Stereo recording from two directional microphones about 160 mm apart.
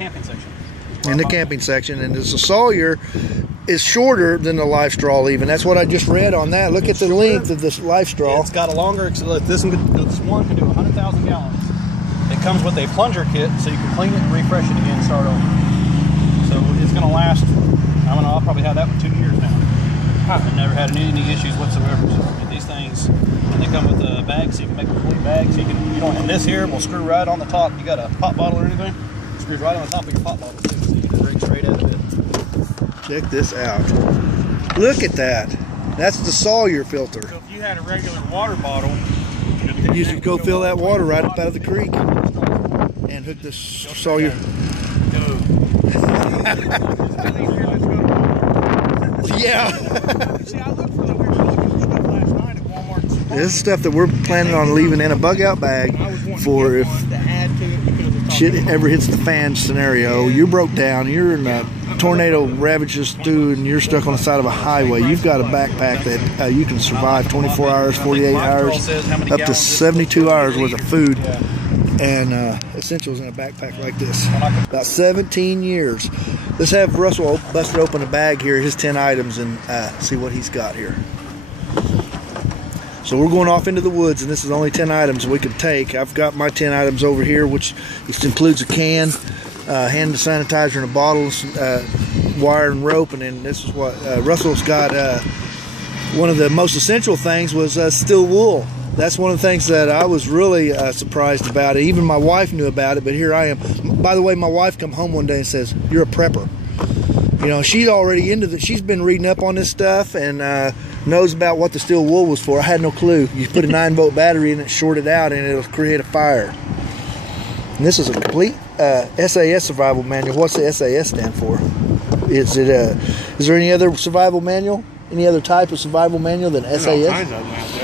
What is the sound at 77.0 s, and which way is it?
A man's voice, 35° right (ahead or behind).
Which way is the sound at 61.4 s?
40° right (ahead or behind).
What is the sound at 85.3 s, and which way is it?
Speech, 40° right (ahead or behind).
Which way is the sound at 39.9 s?
40° right (ahead or behind).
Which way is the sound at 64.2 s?
35° right (ahead or behind).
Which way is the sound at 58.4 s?
30° right (ahead or behind).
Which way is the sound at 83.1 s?
40° right (ahead or behind).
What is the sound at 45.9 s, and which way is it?
Speech, 45° right (ahead or behind).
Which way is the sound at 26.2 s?
5° right (ahead or behind).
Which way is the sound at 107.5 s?
55° right (ahead or behind).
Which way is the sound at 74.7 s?
65° right (ahead or behind).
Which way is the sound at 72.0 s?
70° right (ahead or behind).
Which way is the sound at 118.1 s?
25° right (ahead or behind).